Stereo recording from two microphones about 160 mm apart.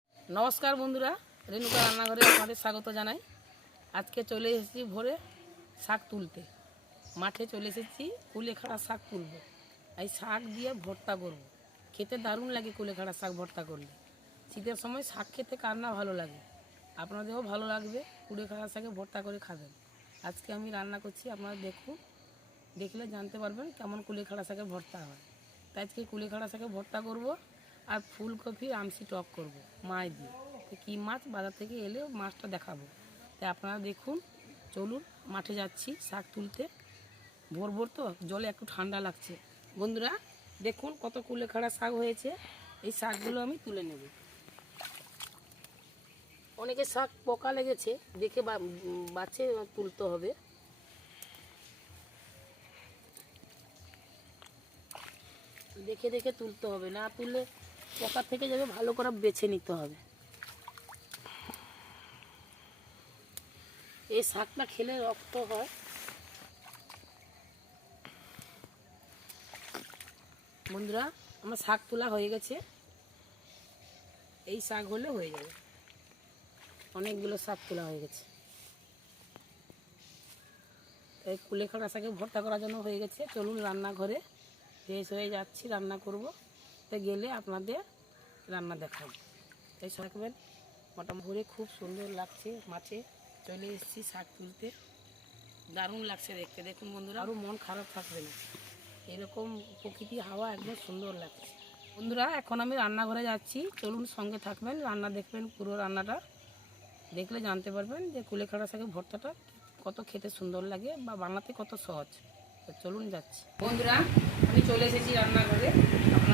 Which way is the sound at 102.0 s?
35° right (ahead or behind).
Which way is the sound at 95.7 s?
65° right (ahead or behind).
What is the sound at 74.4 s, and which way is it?
Speech, 40° right (ahead or behind).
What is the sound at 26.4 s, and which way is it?
Speech, 5° right (ahead or behind).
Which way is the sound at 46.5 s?
20° left (ahead or behind).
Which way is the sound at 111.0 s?
10° right (ahead or behind).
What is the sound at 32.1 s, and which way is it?
Speech, 35° right (ahead or behind).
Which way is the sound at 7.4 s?
35° right (ahead or behind).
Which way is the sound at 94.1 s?
90° right.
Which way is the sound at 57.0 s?
Centre (ahead or behind).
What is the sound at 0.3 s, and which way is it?
Speech, 35° right (ahead or behind).